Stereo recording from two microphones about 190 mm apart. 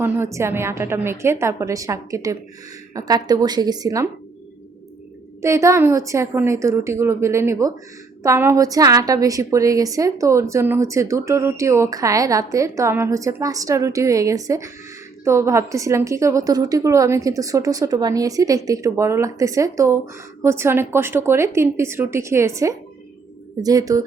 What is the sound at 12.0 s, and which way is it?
A woman's voice, 15° right (ahead or behind).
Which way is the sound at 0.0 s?
15° right (ahead or behind).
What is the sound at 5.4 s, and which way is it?
A woman's voice, 15° right (ahead or behind).